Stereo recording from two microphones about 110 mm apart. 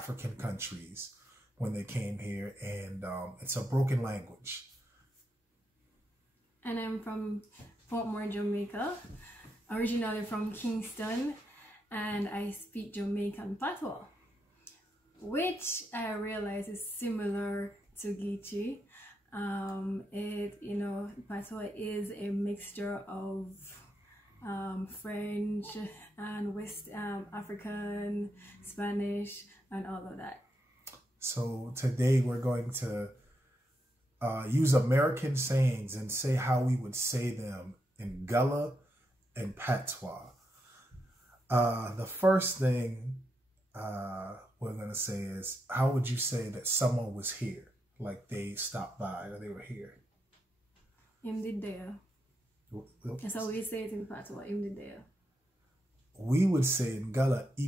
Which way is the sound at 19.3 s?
20° left (ahead or behind).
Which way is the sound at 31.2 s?
25° right (ahead or behind).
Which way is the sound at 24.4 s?
20° left (ahead or behind).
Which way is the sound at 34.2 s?
20° right (ahead or behind).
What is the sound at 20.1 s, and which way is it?
Speech, 20° left (ahead or behind).